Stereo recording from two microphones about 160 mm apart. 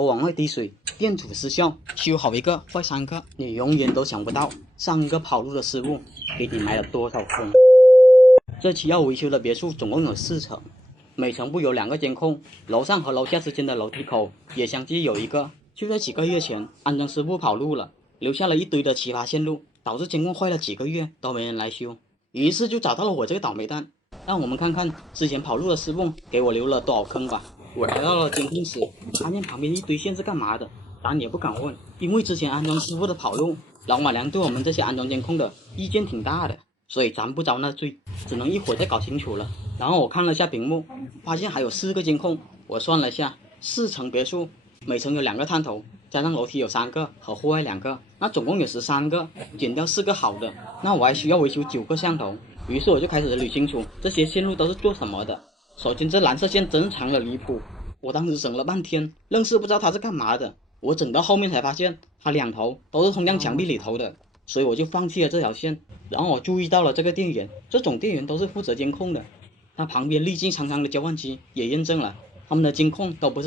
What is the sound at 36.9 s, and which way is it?
Speech, 40° left (ahead or behind).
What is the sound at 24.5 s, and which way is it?
Speech, 40° left (ahead or behind).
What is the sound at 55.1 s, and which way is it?
Speech, 40° left (ahead or behind).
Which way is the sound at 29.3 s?
40° left (ahead or behind).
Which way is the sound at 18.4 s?
35° left (ahead or behind).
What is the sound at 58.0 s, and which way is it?
Speech, 40° left (ahead or behind).